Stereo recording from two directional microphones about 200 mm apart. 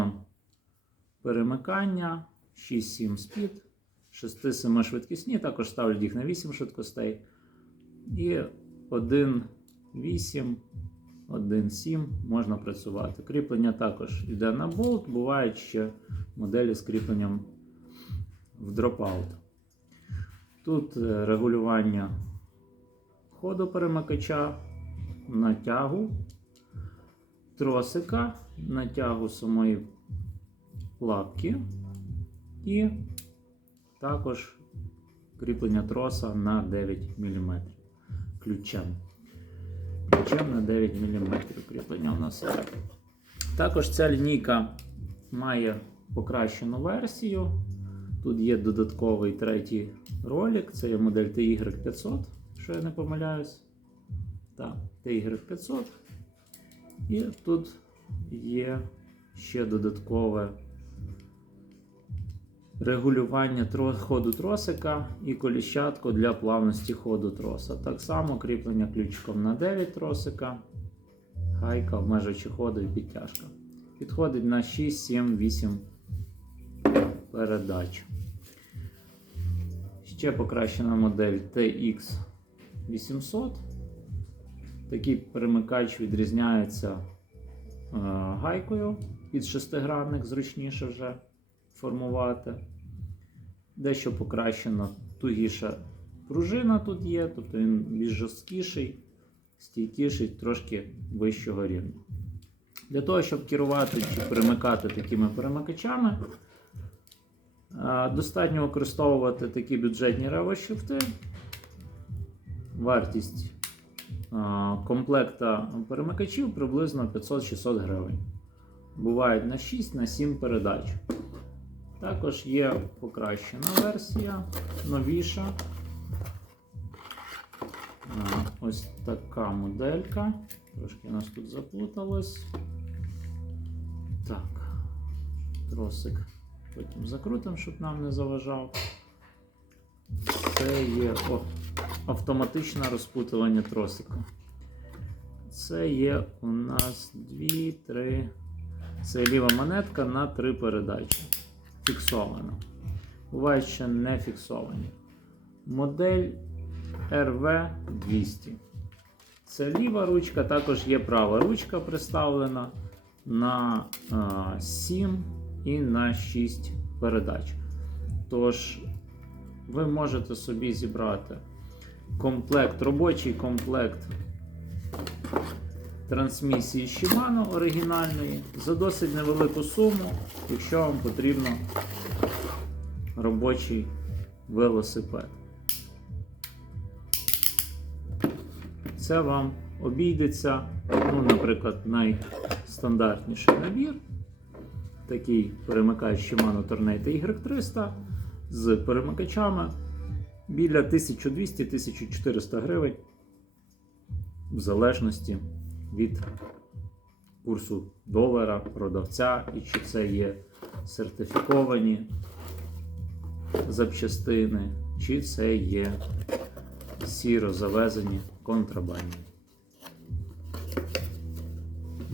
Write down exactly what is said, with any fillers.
перемикання, шість сім спід, шість сім швидкісні, також ставлять їх на вісім швидкостей. І один вісім, один сім можна працювати. Кріплення також йде на болт, бувають ще моделі з кріпленням в дропаут. Тут регулювання ходу перемикача, натягу тросика, натягу самої лапки і також кріплення троса на дев'ять міліметрів ключем. Ключем на дев'ять міліметрів кріплення у нас є. Також ця лінійка має покращену версію. Тут є додатковий третій ролик, це є модель Ті Ігрек п'ятсот, якщо я не помиляюсь. Так, Ті Ігрек п'ятсот. І тут є ще додаткове регулювання ходу тросика і коліщатку для плавності ходу троса. Так само кріплення ключиком на дев'ять тросика, гайка, обмежуючи ходу і підтяжка. Підходить на шість сім вісім передач. Ще покращена модель Ті Ікс вісімсот. Такий перемикач відрізняється е, гайкою під шестигранник, зручніше вже формувати. Дещо покращена тугіша пружина тут є, тобто він більш жорсткіший, стійкіший, трошки вищого рівня. Для того, щоб керувати чи перемикати такими перемикачами, достатньо використовувати такі бюджетні ревошифти. Вартість комплекта перемикачів приблизно п'ятсот шістсот гривень. Бувають на шість на сім передач. Також є покращена версія, новіша. Ось така моделька. Трошки у нас тут заплуталось. Так, тросик потім закрутимо, щоб нам не заважав. Це є о, автоматичне розпутування тросика. Це є у нас дві, три. Це ліва монетка на три передачі. Фіксована. Буває ще не фіксовані. Модель Ер Ве двісті. Це ліва ручка, також є права ручка представлена на а, сім і на шість передач. Тож, ви можете собі зібрати комплект, робочий комплект трансмісії Shimano оригінальної за досить невелику суму, якщо вам потрібно робочий велосипед. Це вам обійдеться, ну, наприклад, найстандартніший набір. Такий перемикач Shimano Tornado Ті Ігрек триста з перемикачами біля тисяча двісті - тисяча чотириста гривень в залежності від курсу долара, продавця і чи це є сертифіковані запчастини, чи це є сіро завезені контрабандні.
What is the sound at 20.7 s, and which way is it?
Speech, 15° left (ahead or behind).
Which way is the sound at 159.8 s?
20° left (ahead or behind).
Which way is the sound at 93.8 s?
15° left (ahead or behind).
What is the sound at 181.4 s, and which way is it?
Dishes, 10° right (ahead or behind).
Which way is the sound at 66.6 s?
15° left (ahead or behind).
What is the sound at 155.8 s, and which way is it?
Speech, 15° left (ahead or behind).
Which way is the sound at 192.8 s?
15° left (ahead or behind).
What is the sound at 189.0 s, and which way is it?
Speech, 15° left (ahead or behind).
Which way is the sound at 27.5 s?
15° left (ahead or behind).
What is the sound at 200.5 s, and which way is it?
Speech, 15° left (ahead or behind).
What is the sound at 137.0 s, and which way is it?
Speech, 15° left (ahead or behind).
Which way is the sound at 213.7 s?
15° left (ahead or behind).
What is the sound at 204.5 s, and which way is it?
Speech, 15° left (ahead or behind).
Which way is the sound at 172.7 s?
15° left (ahead or behind).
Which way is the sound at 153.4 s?
15° left (ahead or behind).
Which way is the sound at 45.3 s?
15° left (ahead or behind).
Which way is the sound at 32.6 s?
15° left (ahead or behind).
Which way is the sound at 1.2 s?
15° left (ahead or behind).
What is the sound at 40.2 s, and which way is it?
Speech, 20° left (ahead or behind).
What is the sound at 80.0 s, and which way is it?
Speech, 20° left (ahead or behind).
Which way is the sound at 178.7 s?
15° left (ahead or behind).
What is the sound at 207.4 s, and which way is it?
Speech, 15° left (ahead or behind).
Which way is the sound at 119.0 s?
15° left (ahead or behind).